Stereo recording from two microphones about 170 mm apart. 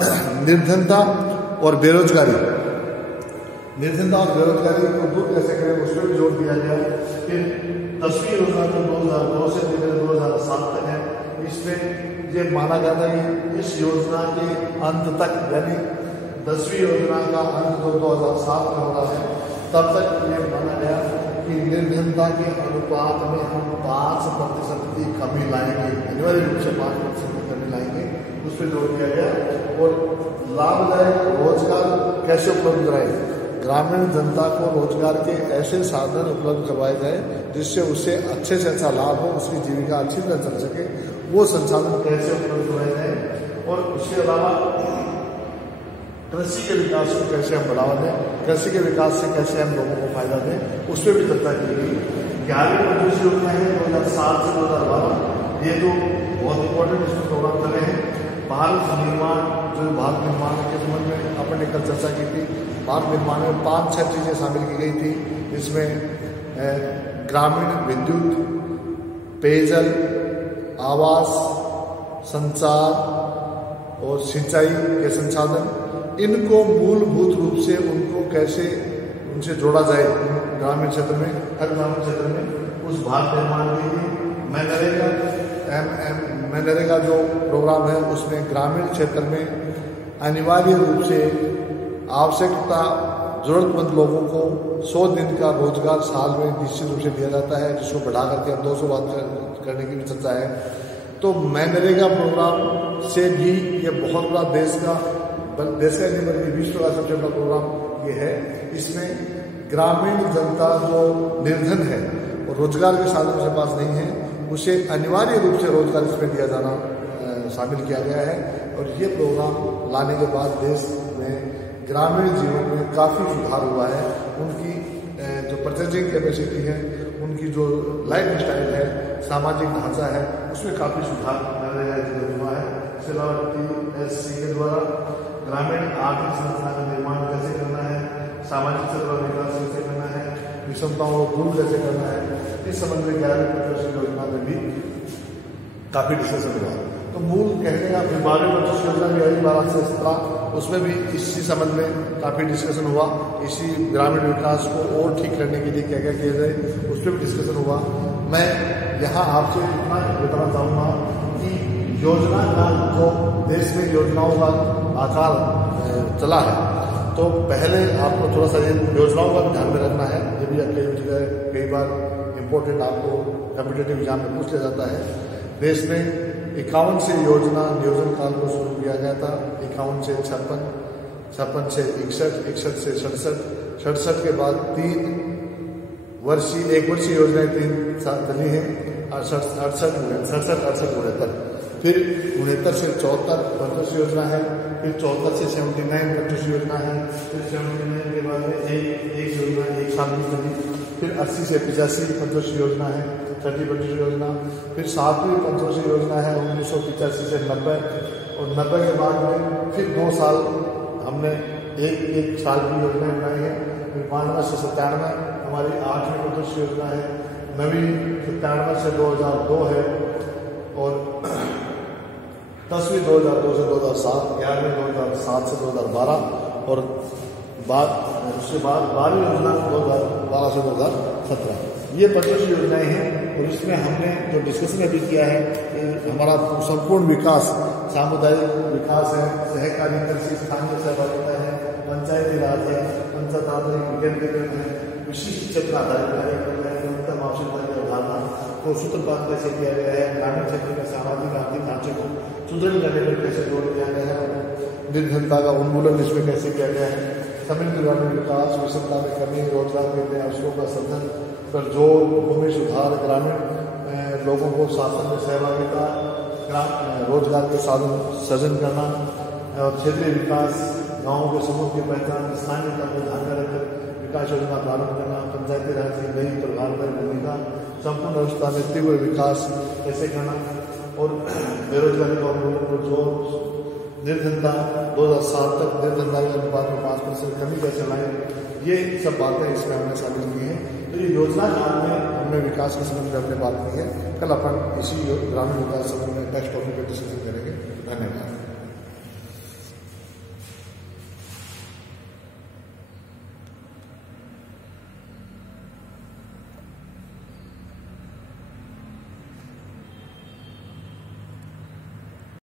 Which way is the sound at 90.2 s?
15° left (ahead or behind).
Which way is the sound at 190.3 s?
15° left (ahead or behind).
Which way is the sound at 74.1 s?
Centre (ahead or behind).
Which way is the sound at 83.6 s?
Centre (ahead or behind).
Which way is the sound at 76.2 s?
Centre (ahead or behind).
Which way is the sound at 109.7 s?
20° right (ahead or behind).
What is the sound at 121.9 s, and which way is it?
A man's voice, 20° right (ahead or behind).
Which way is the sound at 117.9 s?
Centre (ahead or behind).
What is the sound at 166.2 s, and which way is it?
A man's voice, centre (ahead or behind).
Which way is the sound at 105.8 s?
15° right (ahead or behind).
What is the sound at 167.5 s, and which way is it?
A man's voice, 15° right (ahead or behind).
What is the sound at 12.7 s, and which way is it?
A man's voice, centre (ahead or behind).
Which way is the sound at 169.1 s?
Centre (ahead or behind).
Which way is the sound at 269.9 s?
Centre (ahead or behind).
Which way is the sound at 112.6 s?
Centre (ahead or behind).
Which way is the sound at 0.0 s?
20° left (ahead or behind).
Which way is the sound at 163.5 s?
20° left (ahead or behind).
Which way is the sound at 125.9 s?
Centre (ahead or behind).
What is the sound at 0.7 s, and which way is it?
A man's voice, 20° left (ahead or behind).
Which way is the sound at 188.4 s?
20° right (ahead or behind).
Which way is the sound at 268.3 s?
Centre (ahead or behind).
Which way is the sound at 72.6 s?
Centre (ahead or behind).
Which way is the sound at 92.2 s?
Centre (ahead or behind).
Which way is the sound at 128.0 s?
Centre (ahead or behind).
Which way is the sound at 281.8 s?
Centre (ahead or behind).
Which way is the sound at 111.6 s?
Centre (ahead or behind).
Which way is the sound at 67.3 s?
Centre (ahead or behind).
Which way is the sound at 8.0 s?
Centre (ahead or behind).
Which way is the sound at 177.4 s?
20° left (ahead or behind).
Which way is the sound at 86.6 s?
Centre (ahead or behind).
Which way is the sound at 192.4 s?
40° left (ahead or behind).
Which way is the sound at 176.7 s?
Centre (ahead or behind).